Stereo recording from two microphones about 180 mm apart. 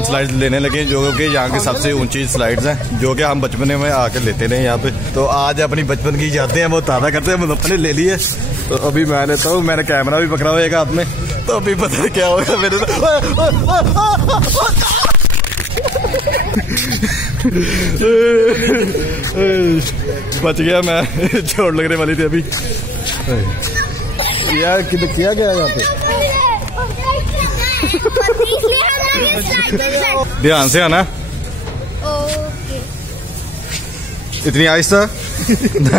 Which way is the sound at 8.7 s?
10° left (ahead or behind).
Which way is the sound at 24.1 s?
30° left (ahead or behind).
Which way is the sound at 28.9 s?
60° right (ahead or behind).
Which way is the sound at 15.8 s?
60° right (ahead or behind).